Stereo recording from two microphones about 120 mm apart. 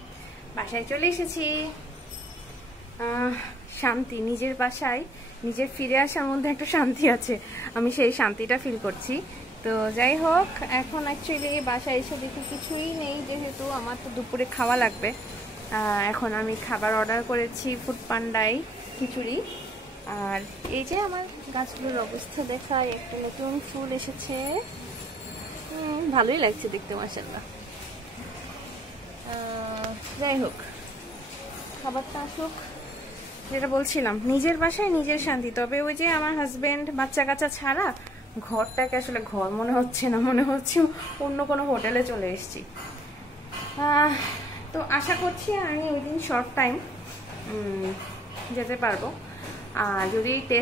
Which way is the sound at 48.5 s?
20° left (ahead or behind).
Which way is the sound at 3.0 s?
20° left (ahead or behind).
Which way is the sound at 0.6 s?
25° left (ahead or behind).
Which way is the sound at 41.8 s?
20° left (ahead or behind).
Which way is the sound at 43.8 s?
30° left (ahead or behind).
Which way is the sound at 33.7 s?
25° left (ahead or behind).